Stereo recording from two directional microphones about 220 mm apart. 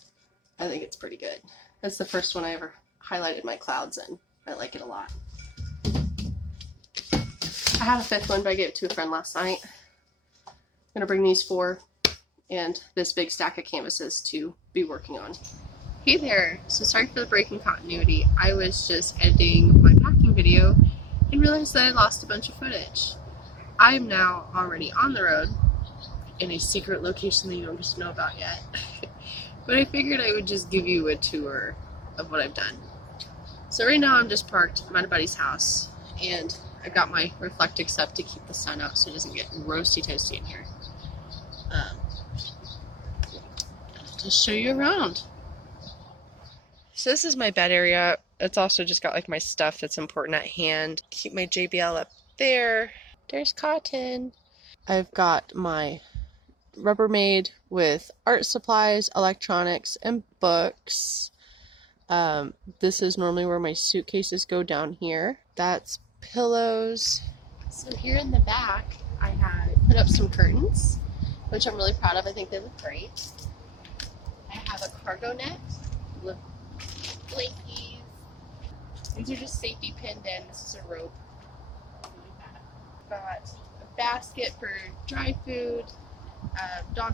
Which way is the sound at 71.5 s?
20° left (ahead or behind).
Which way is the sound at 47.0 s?
10° left (ahead or behind).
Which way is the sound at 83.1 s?
5° left (ahead or behind).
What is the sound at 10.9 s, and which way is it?
Speech, 10° left (ahead or behind).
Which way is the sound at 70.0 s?
15° left (ahead or behind).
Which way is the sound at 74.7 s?
Centre (ahead or behind).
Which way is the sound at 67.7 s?
15° left (ahead or behind).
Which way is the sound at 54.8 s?
20° right (ahead or behind).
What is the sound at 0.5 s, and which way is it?
Speech, 10° left (ahead or behind).